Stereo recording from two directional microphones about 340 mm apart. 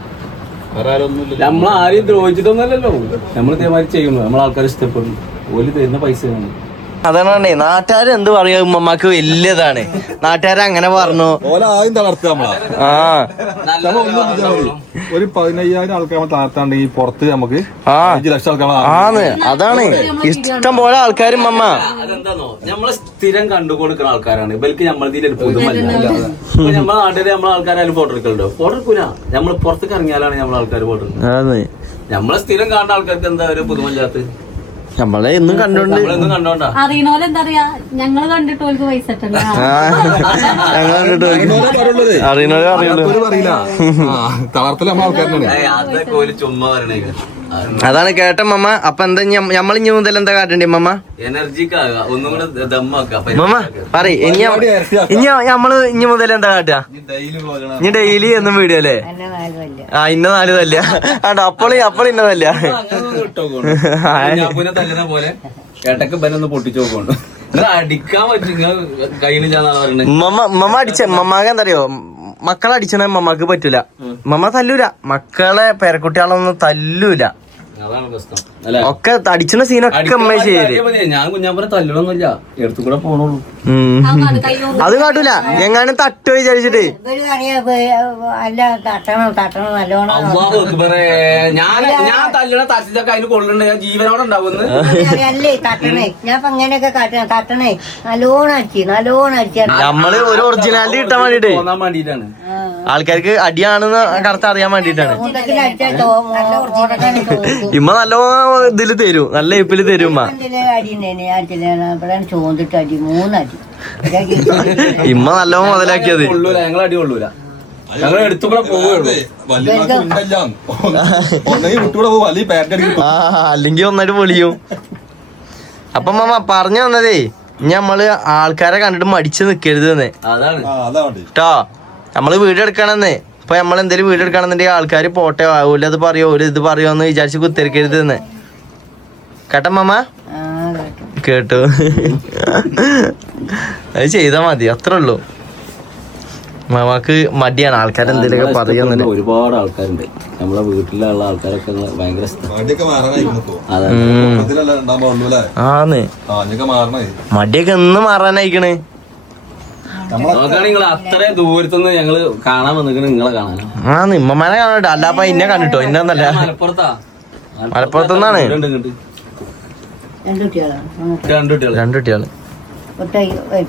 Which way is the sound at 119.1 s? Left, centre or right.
Centre.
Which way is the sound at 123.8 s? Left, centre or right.
Centre.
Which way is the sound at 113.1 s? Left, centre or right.
Centre.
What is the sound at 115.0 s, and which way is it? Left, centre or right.
A man's voice, centre.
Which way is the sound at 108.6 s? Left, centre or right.
Centre.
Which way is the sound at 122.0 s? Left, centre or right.
Centre.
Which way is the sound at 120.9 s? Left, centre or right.
Centre.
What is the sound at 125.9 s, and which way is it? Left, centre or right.
A man's voice, centre.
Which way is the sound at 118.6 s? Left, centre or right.
Centre.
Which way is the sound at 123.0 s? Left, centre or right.
Centre.